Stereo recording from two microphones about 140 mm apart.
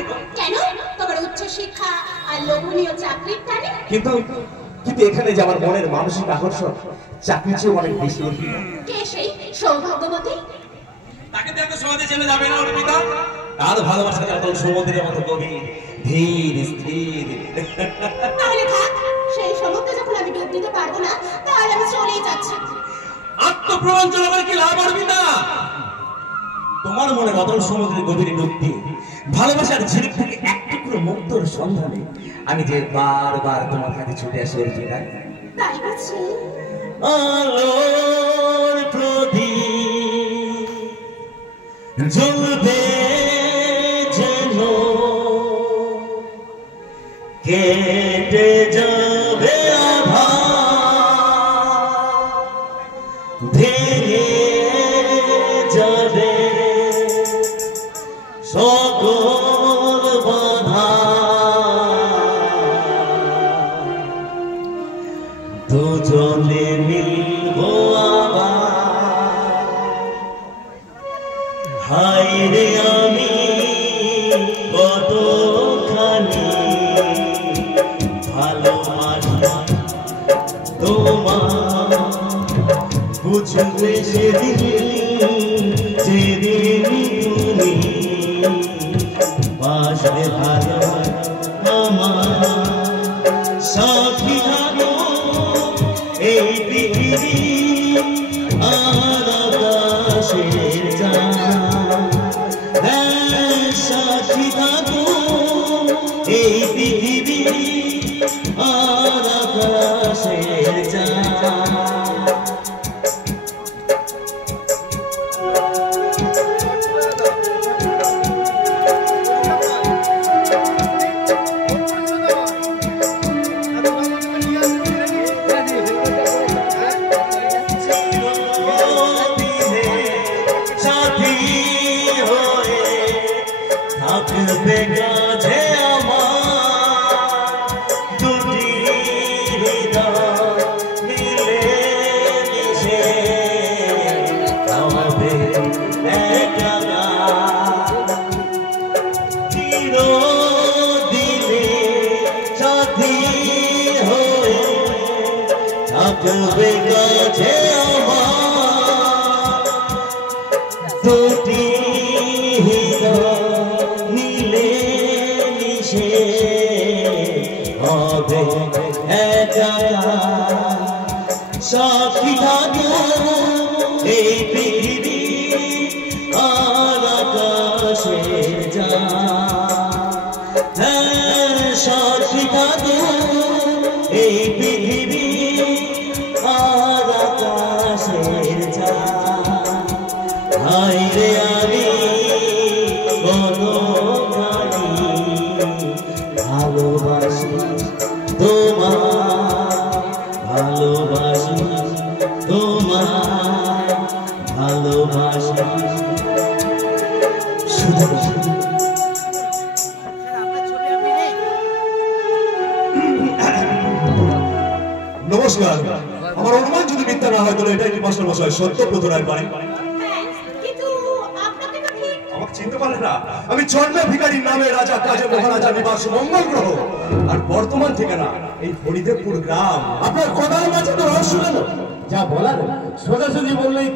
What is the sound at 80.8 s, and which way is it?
Music, 50° left (ahead or behind).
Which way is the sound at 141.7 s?
55° left (ahead or behind).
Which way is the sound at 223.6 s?
55° left (ahead or behind).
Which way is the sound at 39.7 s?
50° left (ahead or behind).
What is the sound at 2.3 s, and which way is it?
A man's voice, 45° left (ahead or behind).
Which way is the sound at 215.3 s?
50° left (ahead or behind).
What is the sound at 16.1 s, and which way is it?
Music, 50° left (ahead or behind).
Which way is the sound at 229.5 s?
50° left (ahead or behind).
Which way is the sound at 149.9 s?
50° left (ahead or behind).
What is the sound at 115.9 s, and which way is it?
Music, 50° left (ahead or behind).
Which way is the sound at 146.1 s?
50° left (ahead or behind).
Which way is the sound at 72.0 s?
50° left (ahead or behind).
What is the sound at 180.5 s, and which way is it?
Music, 45° left (ahead or behind).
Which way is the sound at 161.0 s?
50° left (ahead or behind).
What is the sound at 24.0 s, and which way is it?
Music, 50° left (ahead or behind).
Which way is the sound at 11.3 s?
45° left (ahead or behind).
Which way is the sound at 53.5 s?
50° left (ahead or behind).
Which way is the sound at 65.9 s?
50° left (ahead or behind).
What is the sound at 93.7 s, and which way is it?
Music, 55° left (ahead or behind).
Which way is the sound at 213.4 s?
50° left (ahead or behind).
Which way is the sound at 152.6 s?
50° left (ahead or behind).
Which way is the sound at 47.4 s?
50° left (ahead or behind).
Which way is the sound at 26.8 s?
50° left (ahead or behind).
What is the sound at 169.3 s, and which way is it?
Music, 50° left (ahead or behind).